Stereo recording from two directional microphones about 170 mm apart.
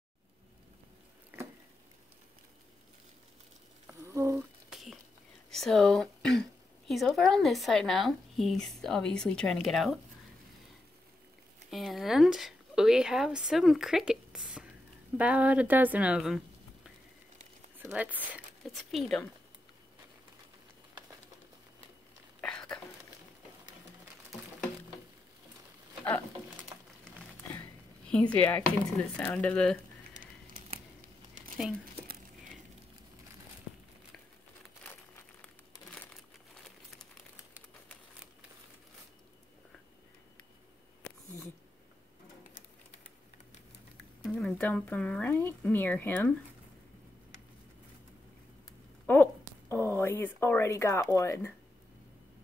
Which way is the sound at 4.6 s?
Centre (ahead or behind).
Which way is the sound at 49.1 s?
15° left (ahead or behind).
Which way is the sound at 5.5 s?
Centre (ahead or behind).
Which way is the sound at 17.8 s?
10° right (ahead or behind).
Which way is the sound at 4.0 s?
20° right (ahead or behind).